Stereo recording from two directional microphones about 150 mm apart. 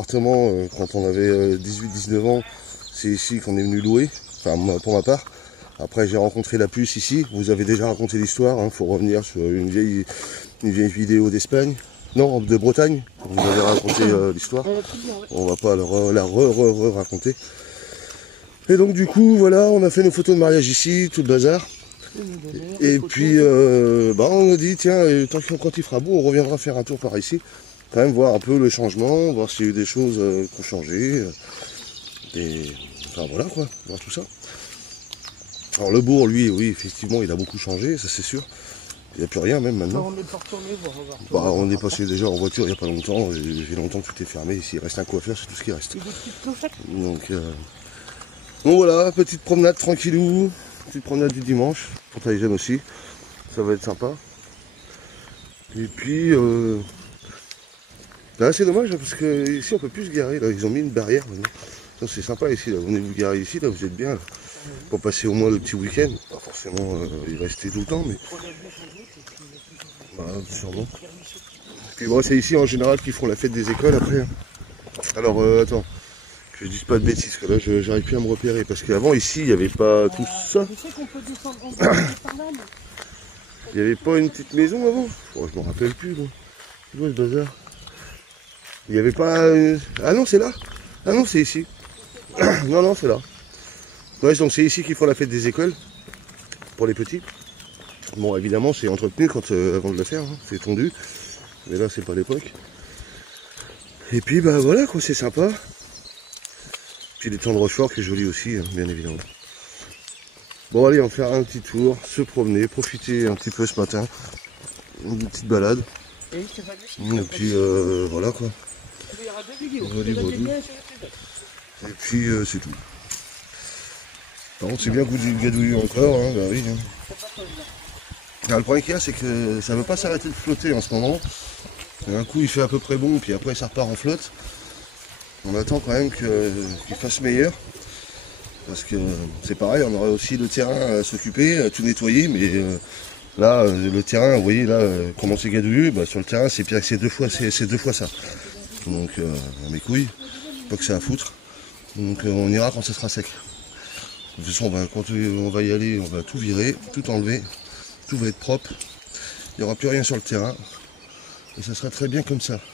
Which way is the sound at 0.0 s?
25° left (ahead or behind).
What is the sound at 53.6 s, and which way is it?
Speech, 15° right (ahead or behind).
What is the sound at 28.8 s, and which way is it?
Speech, 55° left (ahead or behind).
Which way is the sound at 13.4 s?
90° right.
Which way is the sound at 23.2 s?
35° left (ahead or behind).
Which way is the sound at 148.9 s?
35° left (ahead or behind).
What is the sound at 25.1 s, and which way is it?
Speech, 50° left (ahead or behind).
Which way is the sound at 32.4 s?
40° left (ahead or behind).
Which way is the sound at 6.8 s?
35° left (ahead or behind).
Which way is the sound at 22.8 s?
35° left (ahead or behind).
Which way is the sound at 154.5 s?
40° left (ahead or behind).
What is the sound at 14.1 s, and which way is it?
A man's voice, 30° left (ahead or behind).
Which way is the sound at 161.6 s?
45° left (ahead or behind).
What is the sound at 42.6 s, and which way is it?
Speech, 35° left (ahead or behind).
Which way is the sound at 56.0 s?
10° right (ahead or behind).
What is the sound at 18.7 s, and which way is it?
A man's voice, 35° left (ahead or behind).